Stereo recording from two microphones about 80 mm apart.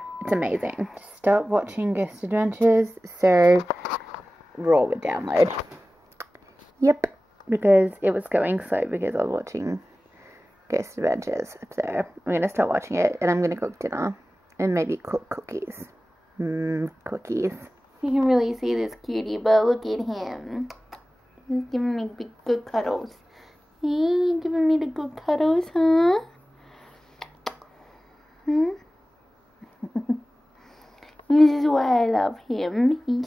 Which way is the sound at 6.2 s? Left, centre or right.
Right.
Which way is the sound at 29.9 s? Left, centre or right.
Centre.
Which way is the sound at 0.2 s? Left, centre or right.
Centre.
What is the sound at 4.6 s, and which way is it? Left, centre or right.
Speech, right.